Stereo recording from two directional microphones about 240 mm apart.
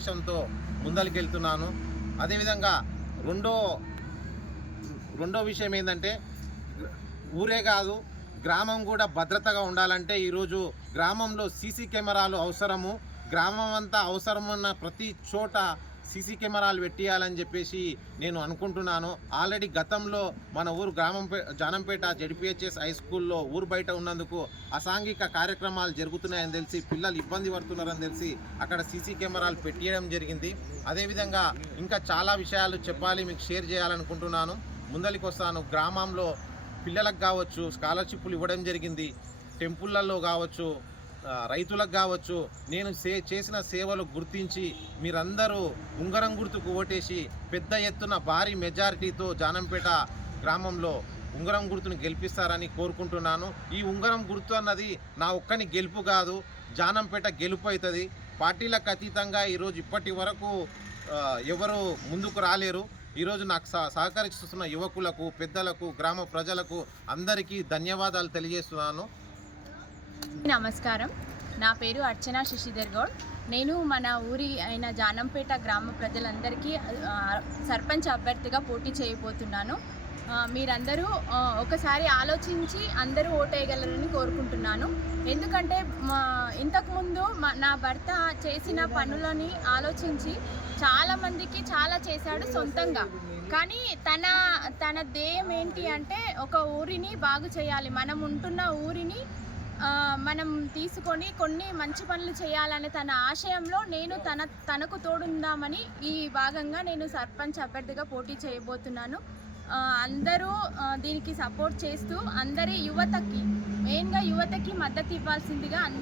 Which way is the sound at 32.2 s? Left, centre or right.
Centre.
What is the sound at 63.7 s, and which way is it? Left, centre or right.
A man's voice, left.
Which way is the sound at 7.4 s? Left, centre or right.
Centre.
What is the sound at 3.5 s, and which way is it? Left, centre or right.
Speech, left.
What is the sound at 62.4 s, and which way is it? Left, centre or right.
Speech, centre.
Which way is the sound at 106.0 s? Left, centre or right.
Centre.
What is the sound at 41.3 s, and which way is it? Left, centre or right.
Speech, left.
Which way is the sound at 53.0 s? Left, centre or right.
Centre.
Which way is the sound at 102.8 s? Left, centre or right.
Centre.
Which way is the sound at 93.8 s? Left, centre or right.
Centre.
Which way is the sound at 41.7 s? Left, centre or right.
Centre.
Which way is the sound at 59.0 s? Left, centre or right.
Left.